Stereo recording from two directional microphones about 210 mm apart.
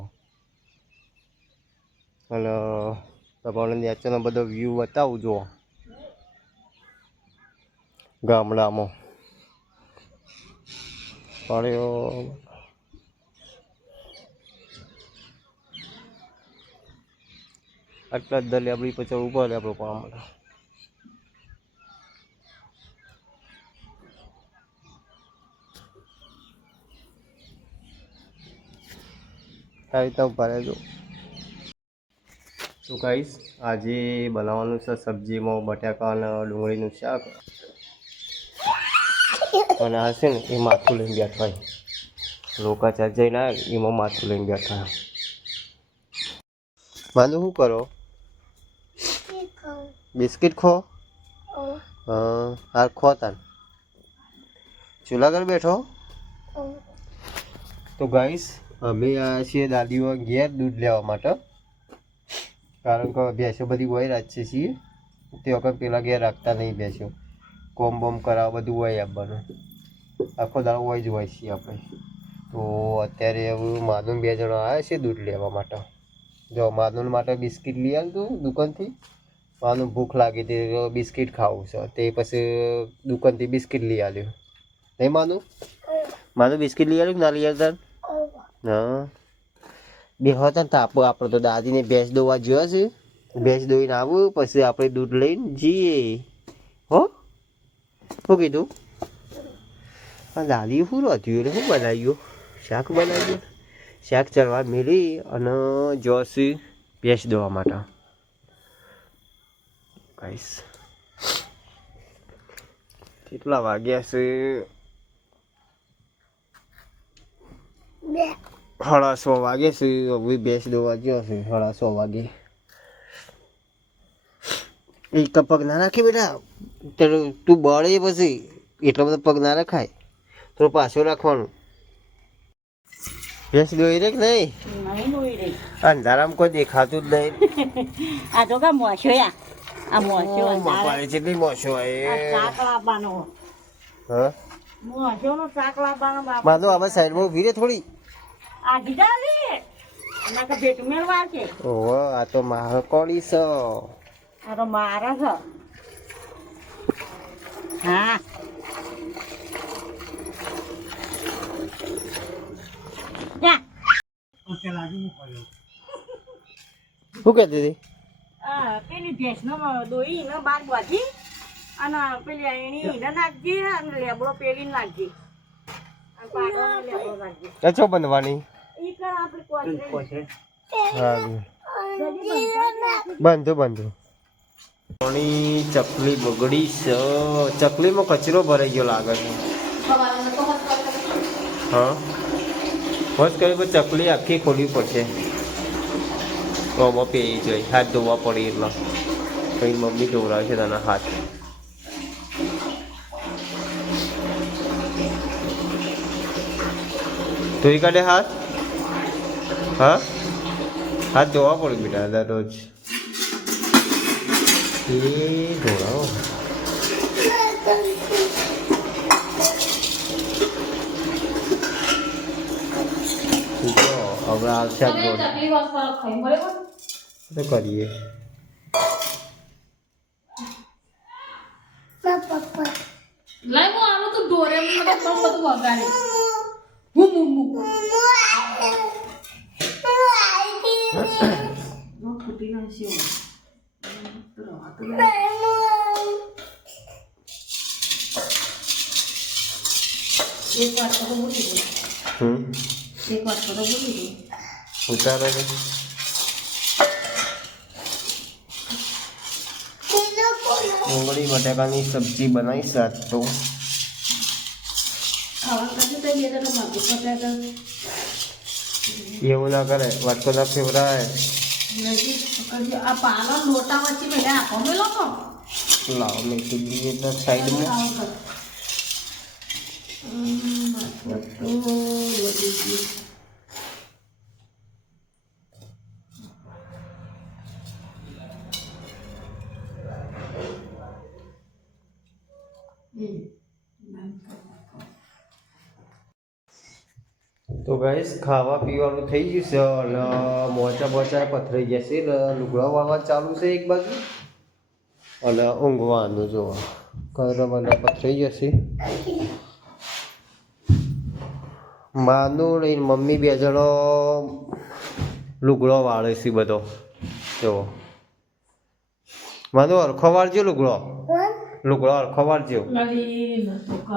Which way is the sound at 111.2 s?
20° left (ahead or behind).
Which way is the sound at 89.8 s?
10° left (ahead or behind).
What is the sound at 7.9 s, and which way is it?
A man's voice, 15° left (ahead or behind).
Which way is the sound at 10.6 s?
55° right (ahead or behind).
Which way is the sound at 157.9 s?
5° left (ahead or behind).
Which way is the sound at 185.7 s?
15° left (ahead or behind).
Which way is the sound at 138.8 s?
30° right (ahead or behind).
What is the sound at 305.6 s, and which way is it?
Speech, 20° left (ahead or behind).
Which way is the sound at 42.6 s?
5° right (ahead or behind).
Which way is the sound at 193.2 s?
10° left (ahead or behind).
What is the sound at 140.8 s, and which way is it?
Speech, 10° left (ahead or behind).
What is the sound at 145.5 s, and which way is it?
Speech, 15° left (ahead or behind).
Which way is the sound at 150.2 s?
20° right (ahead or behind).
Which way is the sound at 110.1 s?
10° left (ahead or behind).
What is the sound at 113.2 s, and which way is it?
Speech, centre (ahead or behind).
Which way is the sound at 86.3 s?
5° left (ahead or behind).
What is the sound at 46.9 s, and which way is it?
Speech, centre (ahead or behind).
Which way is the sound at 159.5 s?
5° right (ahead or behind).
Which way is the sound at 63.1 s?
10° right (ahead or behind).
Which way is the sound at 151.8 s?
15° left (ahead or behind).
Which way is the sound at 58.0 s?
Centre (ahead or behind).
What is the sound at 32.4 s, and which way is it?
Speech, centre (ahead or behind).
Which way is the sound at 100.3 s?
5° left (ahead or behind).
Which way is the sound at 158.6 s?
20° right (ahead or behind).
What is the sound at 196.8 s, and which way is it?
Speech, centre (ahead or behind).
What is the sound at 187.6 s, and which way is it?
Speech, 15° left (ahead or behind).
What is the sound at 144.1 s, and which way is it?
Speech, 15° left (ahead or behind).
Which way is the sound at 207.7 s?
5° left (ahead or behind).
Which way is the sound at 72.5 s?
10° right (ahead or behind).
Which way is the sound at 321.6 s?
5° left (ahead or behind).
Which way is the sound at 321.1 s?
15° right (ahead or behind).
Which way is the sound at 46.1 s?
Centre (ahead or behind).